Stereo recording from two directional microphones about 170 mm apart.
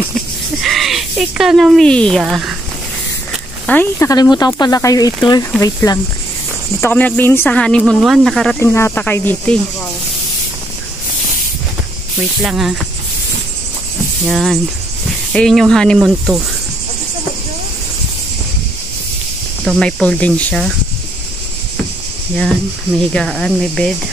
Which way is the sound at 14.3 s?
Centre (ahead or behind).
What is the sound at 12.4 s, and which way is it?
Speech, centre (ahead or behind).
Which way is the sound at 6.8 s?
10° left (ahead or behind).